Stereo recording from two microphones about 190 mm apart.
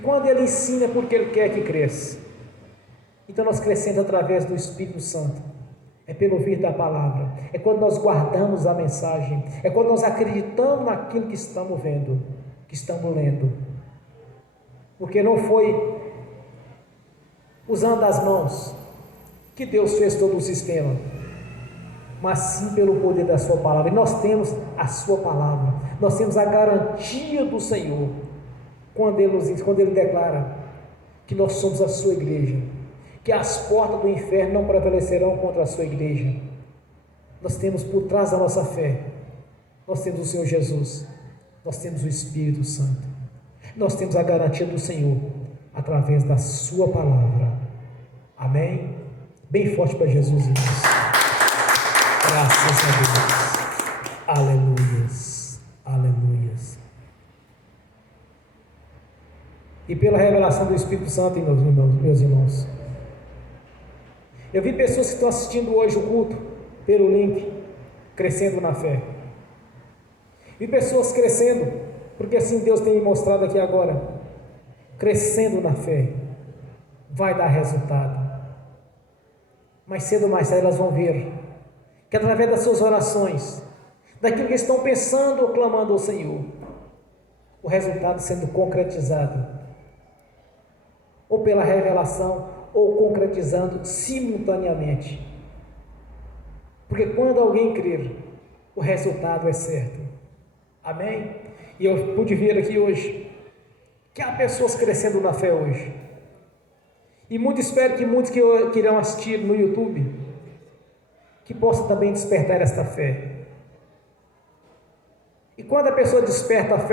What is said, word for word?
Quando Ele ensina porque Ele quer que cresça. Então nós crescemos através do Espírito Santo. É pelo ouvir da palavra. É quando nós guardamos a mensagem. É quando nós acreditamos naquilo que estamos vendo, que estamos lendo. Porque não foi usando as mãos que Deus fez todo o sistema, mas sim pelo poder da sua palavra. E nós temos a sua palavra. Nós temos a garantia do Senhor. Quando Ele, nos, quando Ele declara que nós somos a sua igreja, que as portas do inferno não prevalecerão contra a sua igreja. Nós temos por trás da nossa fé, nós temos o Senhor Jesus, nós temos o Espírito Santo, nós temos a garantia do Senhor, através da sua palavra. Amém? Bem forte para Jesus, irmãos. Graças a Deus. Aleluias, aleluias. E pela revelação do Espírito Santo, meus irmãos, eu vi pessoas que estão assistindo hoje o culto pelo link, crescendo na fé. Vi pessoas crescendo, porque assim Deus tem me mostrado aqui agora, crescendo na fé, vai dar resultado. Mais cedo ou mais tarde elas vão ver que através das suas orações, daquilo que estão pensando ou clamando ao Senhor, o resultado sendo concretizado, ou pela revelação, ou concretizando simultaneamente. Porque quando alguém crer, o resultado é certo. Amém? E eu pude ver aqui hoje que há pessoas crescendo na fé hoje. E muito espero que muitos que irão assistir no YouTube, que possam também despertar esta fé. E quando a pessoa desperta a fé,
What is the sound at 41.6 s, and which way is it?
A man's voice, 55° left (ahead or behind).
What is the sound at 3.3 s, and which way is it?
A man's voice, 55° left (ahead or behind).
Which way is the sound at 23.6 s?
50° left (ahead or behind).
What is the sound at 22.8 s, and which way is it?
A man's voice, 50° left (ahead or behind).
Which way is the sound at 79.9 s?
55° left (ahead or behind).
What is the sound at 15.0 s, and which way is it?
A man's voice, 50° left (ahead or behind).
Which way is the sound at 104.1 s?
55° left (ahead or behind).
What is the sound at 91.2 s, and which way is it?
A man's voice, 55° left (ahead or behind).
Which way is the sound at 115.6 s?
55° left (ahead or behind).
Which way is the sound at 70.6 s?
50° left (ahead or behind).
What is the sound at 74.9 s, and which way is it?
A man's voice, 55° left (ahead or behind).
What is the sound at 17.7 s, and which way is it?
A man's voice, 55° left (ahead or behind).